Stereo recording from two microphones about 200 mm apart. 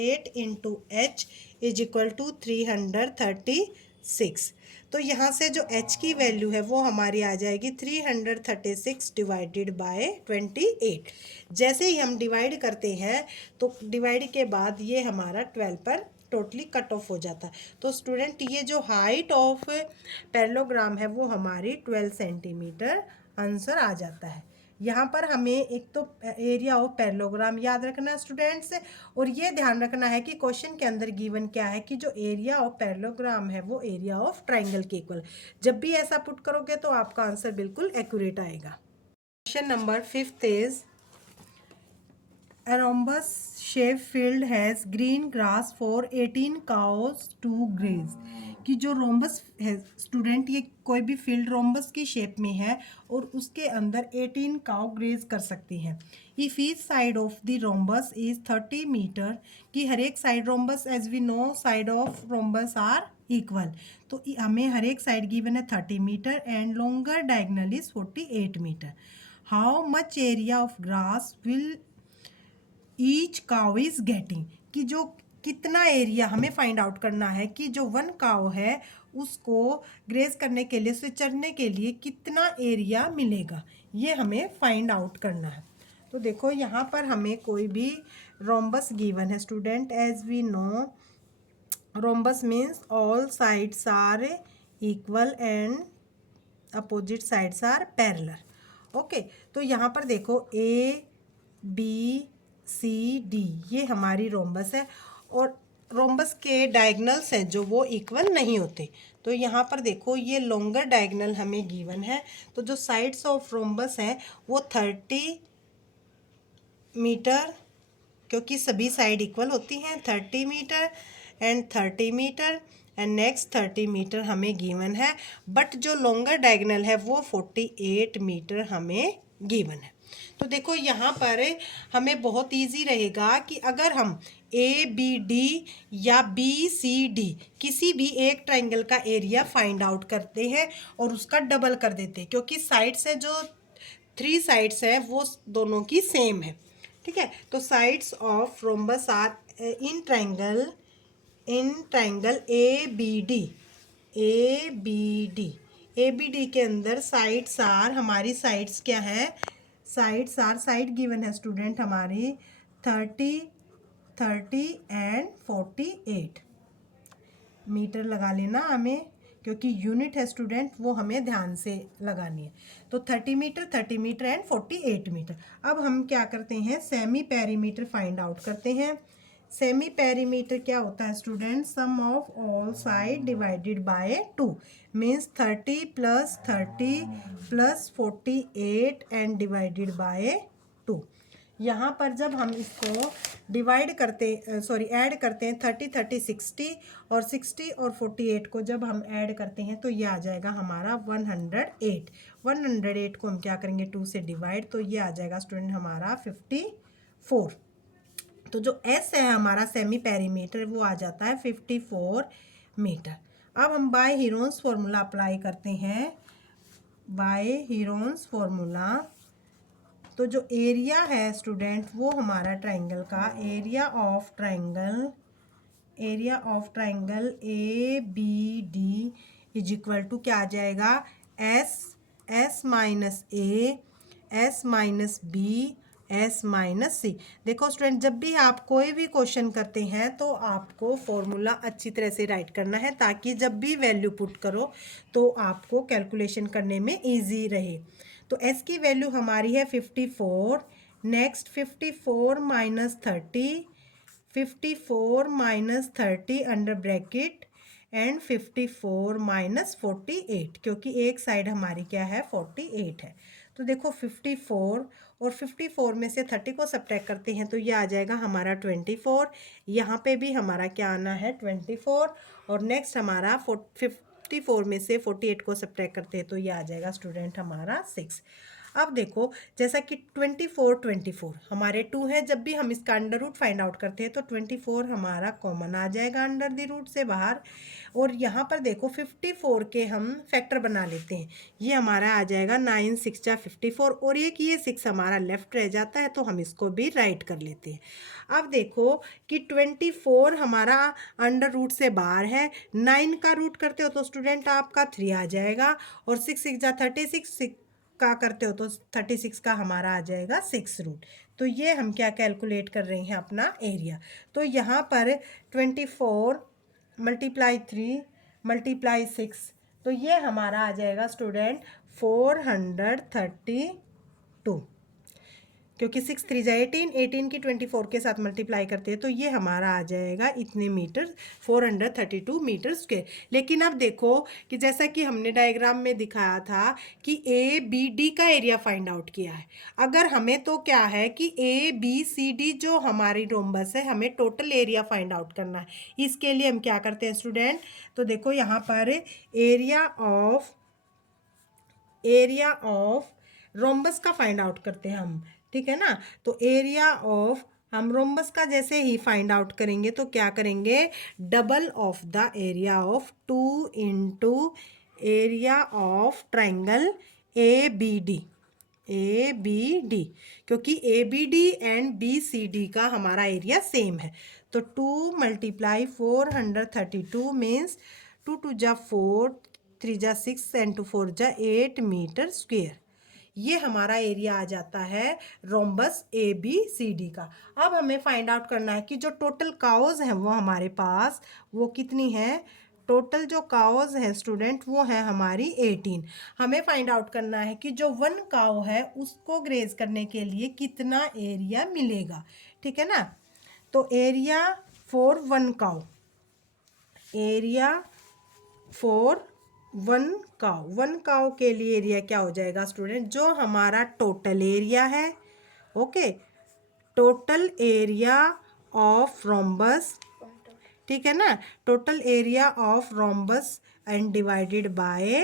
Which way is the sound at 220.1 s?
55° right (ahead or behind).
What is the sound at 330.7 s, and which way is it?
Speech, 55° right (ahead or behind).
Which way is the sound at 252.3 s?
55° right (ahead or behind).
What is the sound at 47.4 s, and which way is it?
Speech, 45° right (ahead or behind).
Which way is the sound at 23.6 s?
50° right (ahead or behind).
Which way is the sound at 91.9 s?
55° right (ahead or behind).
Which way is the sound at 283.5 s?
55° right (ahead or behind).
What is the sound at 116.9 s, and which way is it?
A woman's voice, 50° right (ahead or behind).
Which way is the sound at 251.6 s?
85° right.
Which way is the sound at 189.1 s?
55° right (ahead or behind).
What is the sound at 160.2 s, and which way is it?
Speech, 55° right (ahead or behind).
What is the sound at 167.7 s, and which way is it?
A woman's voice, 50° right (ahead or behind).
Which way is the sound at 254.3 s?
70° right (ahead or behind).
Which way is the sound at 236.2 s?
60° right (ahead or behind).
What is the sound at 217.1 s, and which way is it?
Speech, 50° right (ahead or behind).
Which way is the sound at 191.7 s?
55° right (ahead or behind).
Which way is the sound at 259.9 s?
55° right (ahead or behind).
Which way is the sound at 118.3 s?
50° right (ahead or behind).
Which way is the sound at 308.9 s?
65° right (ahead or behind).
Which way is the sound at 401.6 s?
45° right (ahead or behind).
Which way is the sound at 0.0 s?
45° right (ahead or behind).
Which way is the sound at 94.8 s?
55° right (ahead or behind).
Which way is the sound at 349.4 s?
55° right (ahead or behind).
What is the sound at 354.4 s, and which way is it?
Speech, 60° right (ahead or behind).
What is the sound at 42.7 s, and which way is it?
A woman's voice, 50° right (ahead or behind).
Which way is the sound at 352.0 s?
60° right (ahead or behind).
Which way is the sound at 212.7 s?
55° right (ahead or behind).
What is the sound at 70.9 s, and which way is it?
Speech, 45° right (ahead or behind).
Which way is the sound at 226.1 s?
50° right (ahead or behind).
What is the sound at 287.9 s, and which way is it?
Speech, 55° right (ahead or behind).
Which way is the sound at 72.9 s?
50° right (ahead or behind).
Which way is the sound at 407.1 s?
55° right (ahead or behind).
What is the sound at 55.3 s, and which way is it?
Speech, 45° right (ahead or behind).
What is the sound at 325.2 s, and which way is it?
Speech, 60° right (ahead or behind).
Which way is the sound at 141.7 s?
50° right (ahead or behind).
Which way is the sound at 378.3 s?
50° right (ahead or behind).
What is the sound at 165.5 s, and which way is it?
A woman's voice, 50° right (ahead or behind).